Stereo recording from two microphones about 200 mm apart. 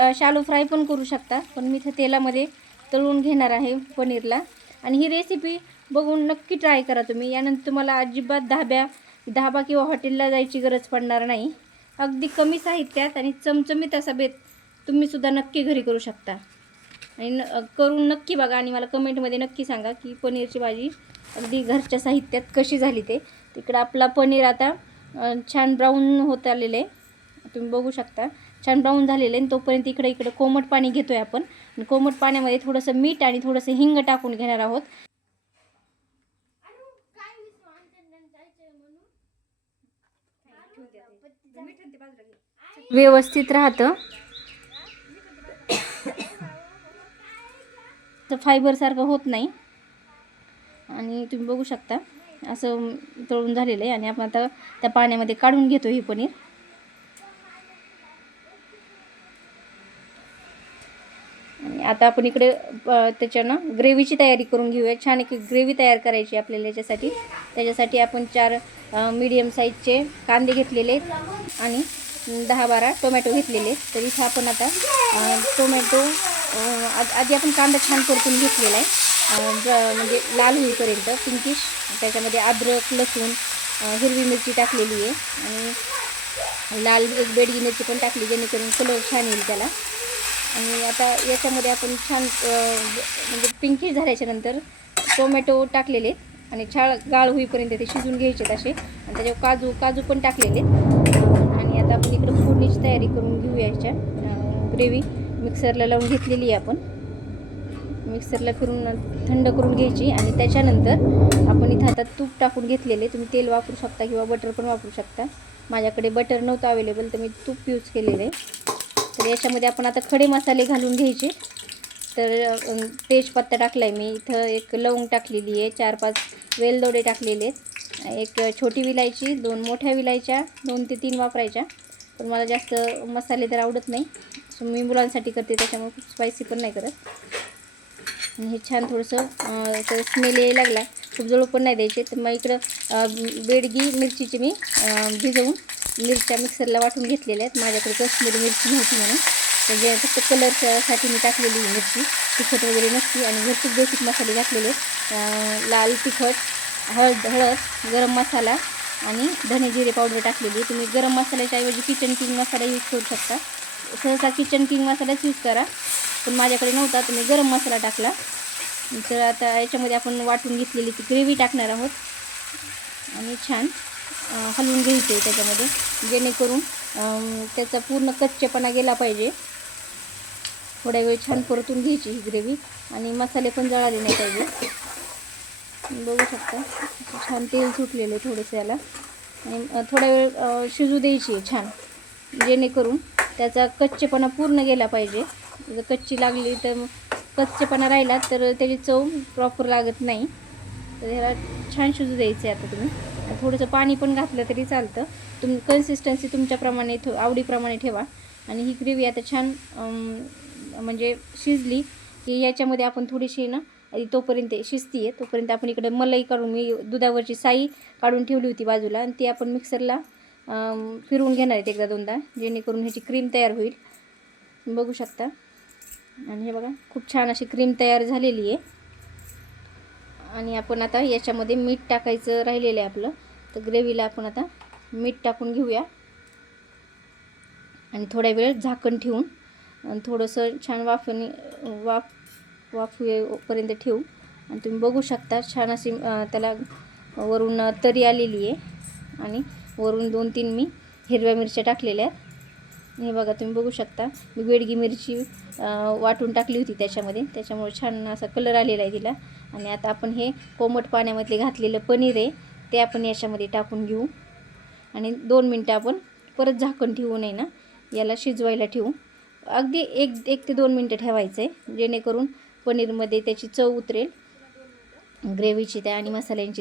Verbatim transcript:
Shallow fry पण करू शकता, पण मी इथे तेलामध्ये तळून घेणार आहे पनीरला. आणि ही रेसिपी बघून नक्की ट्राय करा तुम्ही. यानंतर तुम्हाला अजिबात धाब्या धाबा किंवा हॉटेलला जायची गरज पडणार नाही. अगदी कमी साहित्यात आणि चमचमीत असा बेत तुम्हीसुद्धा नक्की घरी करू शकता. आणि न करून नक्की बघा आणि मला कमेंटमध्ये नक्की सांगा की पनीरची भाजी अगदी घरच्या साहित्यात कशी झाली ते. तिकडं आपला पनीर आता छान ब्राऊन होत आलेलं आहे, तुम्ही बघू शकता. छान ब्राऊन झालेलं आहे. तोपर्यंत इकडे इकडे कोमट पाणी घेतो आहे आपण. आणि कोमट पाण्यामध्ये थोडंसं मीठ आणि थोडंसं हिंग टाकून घेणार आहोत. व्यवस्थित राहतं. फायबर सारखं होत नाही. आणि तुम्ही बघू शकता असं तळून झालेलं आहे. आणि आपण आता त्या पाण्यामध्ये काढून घेतो हे पनीर. आणि आता आपण इकडे त्याच्यानं ग्रेव्हीची तयारी करून घेऊया. छान एक ग्रेव्ही तयार करायची आपल्याला याच्यासाठी. त्याच्यासाठी आपण चार मीडियम साईजचे कांदे घेतलेले आणि दहा बारा टोमॅटो घेतलेले. तर इथं आपण आता टोमॅटो आधी आपण कांदा छान परतून घेतलेला आहे, म्हणजे लाल होईपर्यंत पिंकिश. त्याच्यामध्ये अद्रक, लसूण, हिरवी मिरची टाकलेली आहे आणि लाल एक बेडगी मिरची पण टाकली, जेणेकरून कलर छान येईल त्याला. आणि आता याच्यामध्ये आपण छान म्हणजे पिंकिश झाल्याच्यानंतर टोमॅटो टाकलेले आणि छान गाळ होईपर्यंत ते शिजून घ्यायचे असे. आणि त्याच्यावर काजू काजू पण टाकलेले. आणि आता आपण इकडं फोडणीची तयारी करून घेऊया. याच्या ग्रेव्ही मिक्सरला लावून घेतलेली आहे आपण. मिक्सरला फिरून थंड करून घ्यायची. आणि त्याच्यानंतर आपण इथं आता तूप टाकून घेतलेले. तुम्ही तेल वापरू शकता किंवा बटर पण वापरू शकता. माझ्याकडे बटर नव्हतं अवेलेबल तर मी तूप यूज केलेलं आहे. तर याच्यामध्ये आपण आता खडे मसाले घालून घ्यायचे. तर तेजपत्ता टाकला आहे मी इथं, एक लवंग टाकलेली आहे, चार पाच वेलदोडे टाकलेले आहेत, एक छोटी विलायची, दोन मोठ्या विलायच्या, दोन ते तीन वापरायच्या. पण मला जास्त मसाले तर आवडत नाही, सो मी मुलांसाठी करते त्याच्यामुळे खूप स्पायसी पण नाही करत. आणि हे छान थोडंसं स्मेल यायला लागला, खूप जळू पण नाही द्यायचे. तर मग इकडं बेडगी मिरचीची मी भिजवून मिरच्या मिक्सरला वाटून घेतलेल्या आहेत. माझ्याकडे कश्मीरी मिरची नव्हती म्हणून, तर जे फक्त कलरसाठी मी टाकलेली मिरची, तिखट वगैरे नसती. आणि घरचेच बेसिक मसाले घातलेले, लाल तिखट, हळद हळद गरम मसाला आणि धने जिरे पावडर टाकलेली. तुम्ही गरम मसाल्याच्या ऐवजी किचन किंग मसाला यूज करू शकता. सहसा किचन किंग मसालाच यूज करा, पण माझ्याकडे नव्हता तर मी गरम मसाला टाकला. तर आता याच्यामध्ये आपण वाटून घेतलेली ती ग्रेव्ही टाकणार आहोत आणि छान हलवून घ्यायचे त्याच्यामध्ये, जेणेकरून त्याचा पूर्ण कच्चेपणा गेला पाहिजे. थोडा वेळ छान परतून घ्यायची ही ग्रेव्ही आणि मसाले पण जळाले नाही पाहिजे. बघू शकता छान तेल सुटलेलं आहे थोडंसं याला. आणि थोडा वेळ शिजू द्यायची आहे छान, जेणेकरून त्याचा कच्चेपणा पूर्ण गेला पाहिजे. जर कच्ची लागली तर कच्चेपणा राहिला तर त्याची चव प्रॉपर लागत नाही. तर ह्याला छान शिजू द्यायचं आहे. आता तुम्ही थोडंसं पाणी पण घातलं तरी चालतं, तुम कन्सिस्टन्सी तुमच्याप्रमाणे थो आवडीप्रमाणे ठेवा. आणि ही ग्रेव्ही आता छान म्हणजे शिजली की याच्यामध्ये आपण थोडीशी ना तोपर्यंत शिजती आहे तोपर्यंत आपण इकडे मलाई काढून, मी दुधावरची साई काढून ठेवली होती बाजूला, आणि ती आपण मिक्सरला फिरवून घेणार आहेत एकदा दोनदा, जेणेकरून ह्याची क्रीम तयार होईल. बघू शकता. आणि हे बघा खूप छान अशी क्रीम तयार झालेली आहे. आणि आपण आता याच्यामध्ये मीठ टाकायचं राहिलेलं आहे आपलं. तर ग्रेव्हीला आपण आता मीठ टाकून घेऊया आणि थोडा वेळ झाकण ठेवून आणि थोडंसं छान वाफनी वाफ वाफ येईपर्यंत ठेवू. आणि तुम्ही बघू शकता छान अशी त्याला वरून तरी आलेली आहे आणि वरून दोन तीन मी हिरव्या मिरच्या टाकलेल्या आहेत. हे बघा तुम्ही बघू शकता, मी बेडगी मिरची वाटून टाकली होती त्याच्यामध्ये, त्याच्यामुळे छान असा कलर आलेला आहे तिला. आणि आता आपण हे कोमट पाण्यामध्ये घातलेलं पनीर आहे ते आपण याच्यामध्ये टाकून घेऊ आणि दोन मिनटं आपण परत झाकण ठेवू नये ना, याला शिजवायला ठेवू. अगदी एक एक ते दोन मिनटं ठेवायचं आहे, जेणेकरून पनीरमध्ये त्याची चव उतरेल ग्रेव्हीची त्या आणि मसाल्यांची.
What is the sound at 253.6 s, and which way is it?
A woman's voice, 25° right (ahead or behind).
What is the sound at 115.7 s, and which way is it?
Speech, 20° right (ahead or behind).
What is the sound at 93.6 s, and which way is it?
A woman's voice, 20° right (ahead or behind).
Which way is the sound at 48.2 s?
25° right (ahead or behind).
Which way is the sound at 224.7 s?
20° right (ahead or behind).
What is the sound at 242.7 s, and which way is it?
A woman's voice, 20° right (ahead or behind).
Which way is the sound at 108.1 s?
25° right (ahead or behind).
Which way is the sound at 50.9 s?
20° right (ahead or behind).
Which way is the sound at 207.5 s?
25° right (ahead or behind).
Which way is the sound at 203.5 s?
25° right (ahead or behind).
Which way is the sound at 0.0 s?
20° right (ahead or behind).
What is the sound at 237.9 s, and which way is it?
A woman's voice, 25° right (ahead or behind).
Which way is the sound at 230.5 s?
25° right (ahead or behind).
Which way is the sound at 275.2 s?
25° right (ahead or behind).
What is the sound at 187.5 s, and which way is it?
Speech, 20° right (ahead or behind).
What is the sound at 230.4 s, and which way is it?
A woman's voice, 25° right (ahead or behind).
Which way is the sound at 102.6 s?
20° right (ahead or behind).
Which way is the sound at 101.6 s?
20° right (ahead or behind).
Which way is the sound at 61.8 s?
20° right (ahead or behind).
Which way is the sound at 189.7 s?
20° right (ahead or behind).